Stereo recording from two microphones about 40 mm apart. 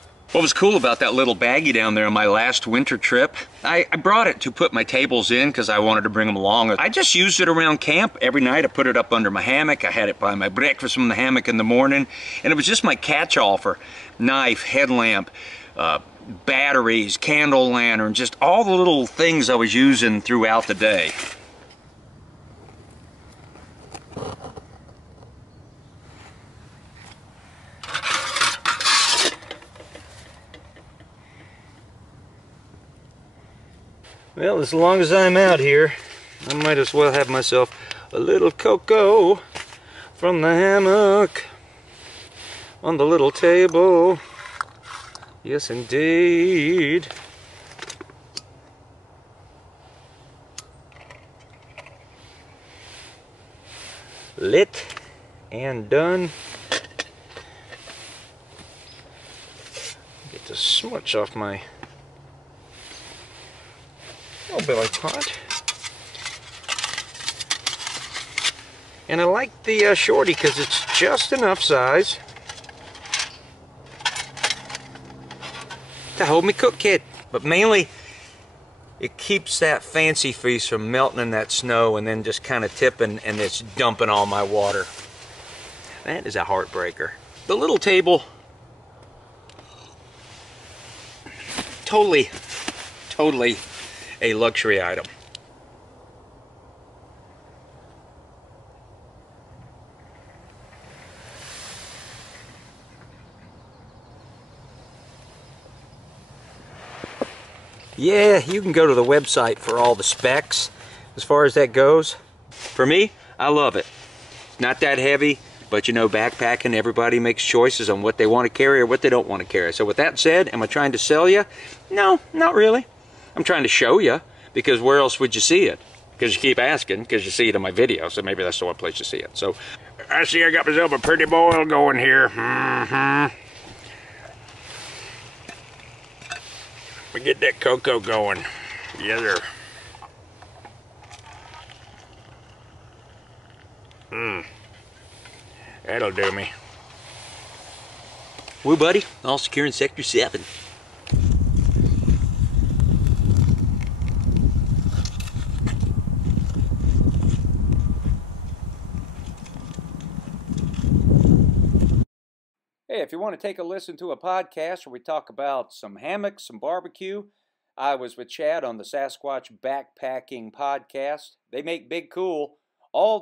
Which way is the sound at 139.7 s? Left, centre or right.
Right.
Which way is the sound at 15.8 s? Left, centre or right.
Centre.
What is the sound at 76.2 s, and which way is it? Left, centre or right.
Speech, centre.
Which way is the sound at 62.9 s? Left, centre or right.
Right.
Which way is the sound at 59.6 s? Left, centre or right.
Centre.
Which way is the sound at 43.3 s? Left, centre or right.
Centre.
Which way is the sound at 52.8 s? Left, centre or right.
Right.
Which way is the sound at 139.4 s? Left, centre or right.
Centre.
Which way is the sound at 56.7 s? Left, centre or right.
Centre.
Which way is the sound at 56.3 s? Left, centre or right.
Right.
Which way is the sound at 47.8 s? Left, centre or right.
Centre.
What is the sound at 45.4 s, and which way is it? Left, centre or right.
Speech, centre.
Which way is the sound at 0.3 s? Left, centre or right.
Centre.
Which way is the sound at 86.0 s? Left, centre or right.
Centre.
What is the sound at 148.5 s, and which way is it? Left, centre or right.
Speech, centre.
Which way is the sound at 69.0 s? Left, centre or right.
Centre.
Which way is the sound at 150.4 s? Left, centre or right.
Right.